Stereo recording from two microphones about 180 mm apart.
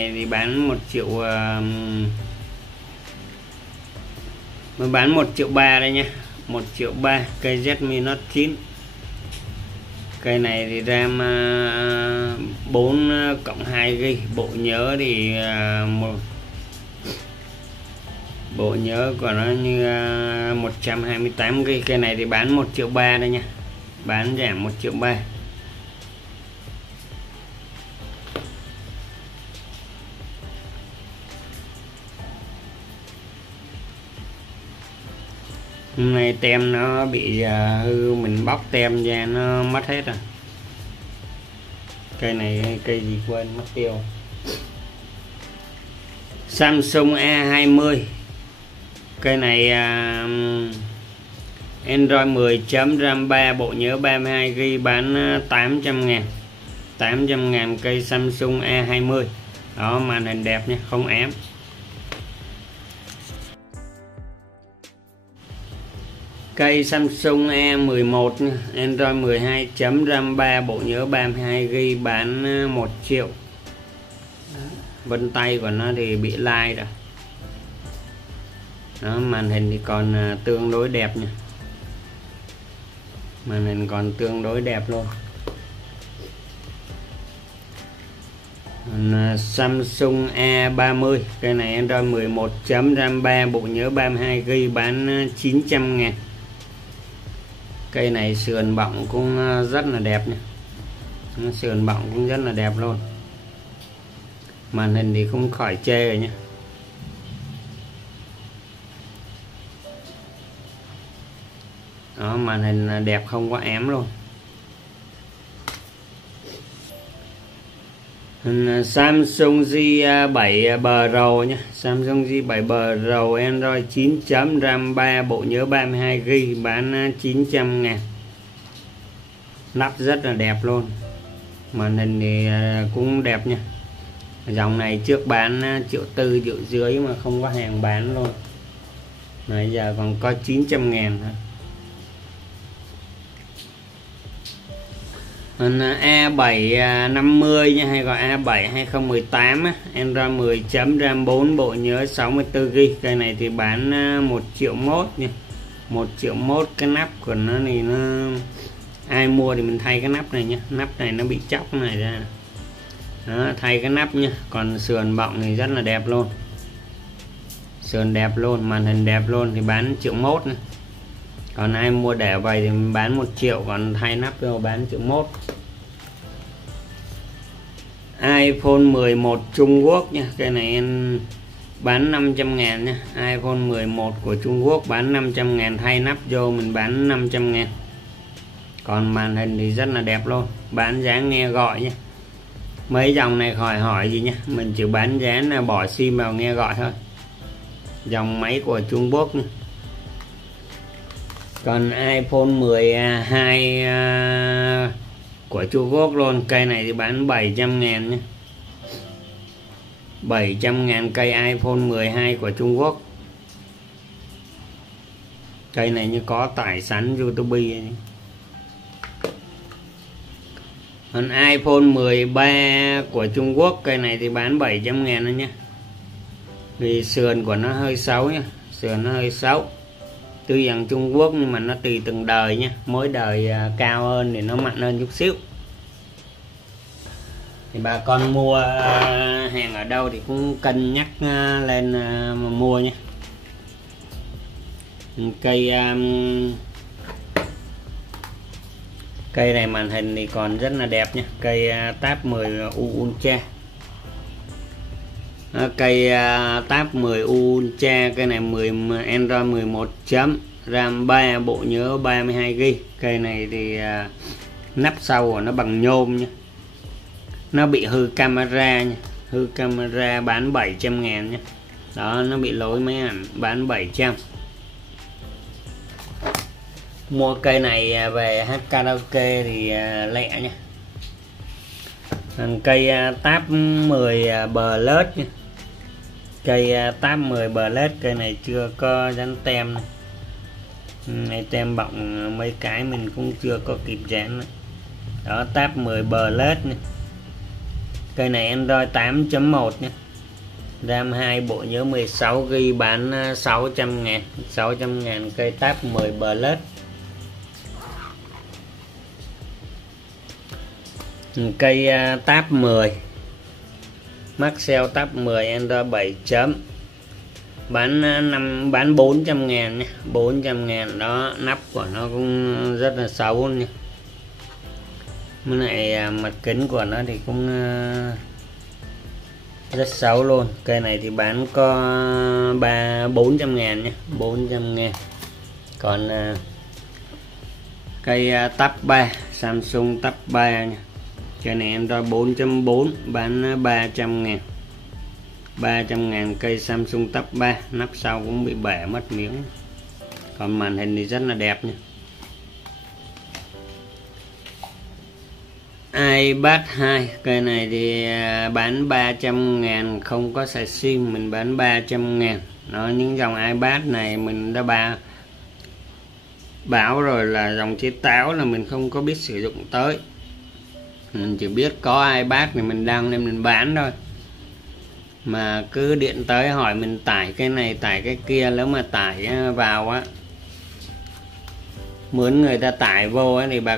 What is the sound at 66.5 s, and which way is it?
Speech, 10° right (ahead or behind).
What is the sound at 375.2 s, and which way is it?
Speech, 5° right (ahead or behind).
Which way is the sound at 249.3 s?
10° right (ahead or behind).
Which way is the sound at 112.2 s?
10° right (ahead or behind).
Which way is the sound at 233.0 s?
10° left (ahead or behind).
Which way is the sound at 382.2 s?
10° right (ahead or behind).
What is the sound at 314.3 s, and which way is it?
Speech, 5° right (ahead or behind).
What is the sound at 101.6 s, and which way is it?
Speech, 10° right (ahead or behind).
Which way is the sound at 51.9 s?
Centre (ahead or behind).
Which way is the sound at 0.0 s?
10° right (ahead or behind).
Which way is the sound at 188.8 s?
10° right (ahead or behind).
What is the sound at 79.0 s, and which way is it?
Music, 10° right (ahead or behind).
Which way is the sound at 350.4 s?
10° right (ahead or behind).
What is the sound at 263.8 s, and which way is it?
Music, 5° right (ahead or behind).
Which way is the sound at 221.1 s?
10° right (ahead or behind).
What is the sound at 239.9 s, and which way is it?
Speech, centre (ahead or behind).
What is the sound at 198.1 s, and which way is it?
Speech, centre (ahead or behind).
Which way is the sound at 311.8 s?
10° right (ahead or behind).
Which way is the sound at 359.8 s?
5° right (ahead or behind).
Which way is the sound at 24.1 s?
5° right (ahead or behind).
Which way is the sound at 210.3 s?
10° right (ahead or behind).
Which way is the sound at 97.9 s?
5° right (ahead or behind).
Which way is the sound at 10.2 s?
5° right (ahead or behind).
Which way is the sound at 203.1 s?
5° right (ahead or behind).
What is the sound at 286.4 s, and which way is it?
Speech, 10° right (ahead or behind).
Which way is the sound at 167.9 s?
5° right (ahead or behind).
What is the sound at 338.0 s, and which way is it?
Speech, 10° right (ahead or behind).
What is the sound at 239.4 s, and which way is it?
Music, 10° right (ahead or behind).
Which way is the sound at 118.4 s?
10° right (ahead or behind).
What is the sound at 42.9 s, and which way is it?
Speech, 15° left (ahead or behind).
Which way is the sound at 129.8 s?
10° right (ahead or behind).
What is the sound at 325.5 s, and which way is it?
Speech, 5° right (ahead or behind).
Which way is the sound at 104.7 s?
10° right (ahead or behind).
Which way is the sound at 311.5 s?
10° right (ahead or behind).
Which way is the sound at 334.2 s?
25° right (ahead or behind).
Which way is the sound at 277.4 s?
10° right (ahead or behind).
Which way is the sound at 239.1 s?
30° right (ahead or behind).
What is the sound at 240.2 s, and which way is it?
Speech, 20° right (ahead or behind).